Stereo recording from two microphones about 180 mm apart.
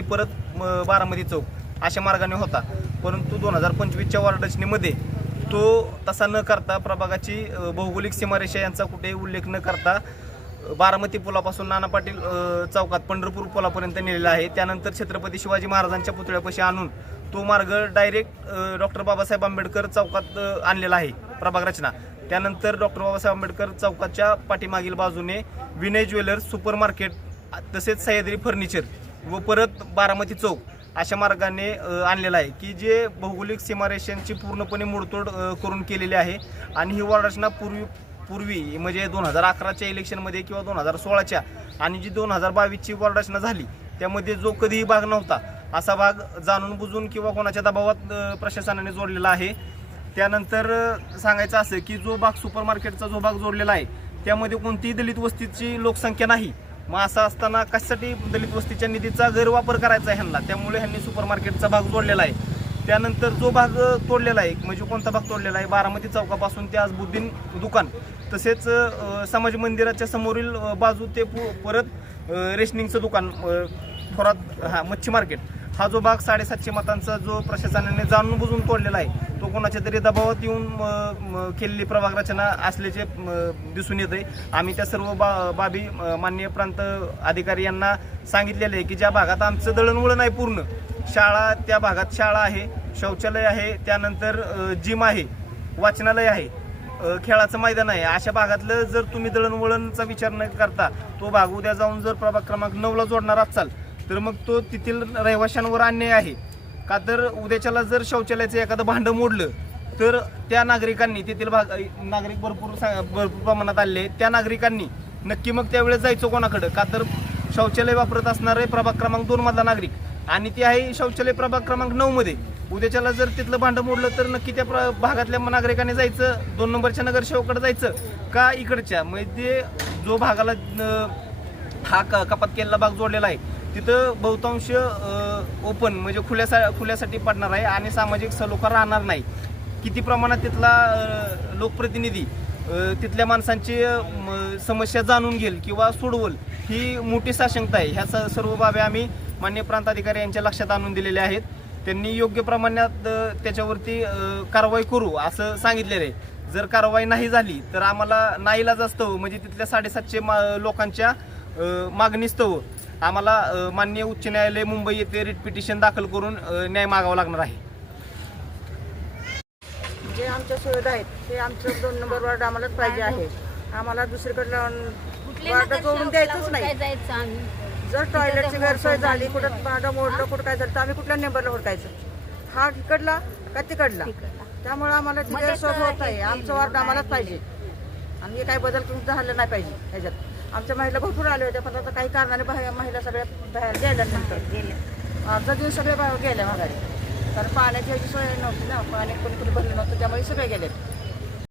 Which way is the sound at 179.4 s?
10° left (ahead or behind).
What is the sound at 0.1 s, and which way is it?
A man's voice, centre (ahead or behind).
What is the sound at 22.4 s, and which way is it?
A man's voice, centre (ahead or behind).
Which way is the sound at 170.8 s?
10° left (ahead or behind).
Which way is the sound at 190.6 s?
15° left (ahead or behind).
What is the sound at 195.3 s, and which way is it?
Speech, 20° left (ahead or behind).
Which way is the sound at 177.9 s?
10° left (ahead or behind).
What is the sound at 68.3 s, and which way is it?
Speech, 5° left (ahead or behind).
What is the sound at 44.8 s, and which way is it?
A man's voice, centre (ahead or behind).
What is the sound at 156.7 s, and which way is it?
Speech, 5° left (ahead or behind).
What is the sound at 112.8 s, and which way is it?
A man's voice, centre (ahead or behind).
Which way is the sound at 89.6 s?
5° left (ahead or behind).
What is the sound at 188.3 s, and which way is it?
Speech, 20° left (ahead or behind).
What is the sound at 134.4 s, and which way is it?
Speech, 5° left (ahead or behind).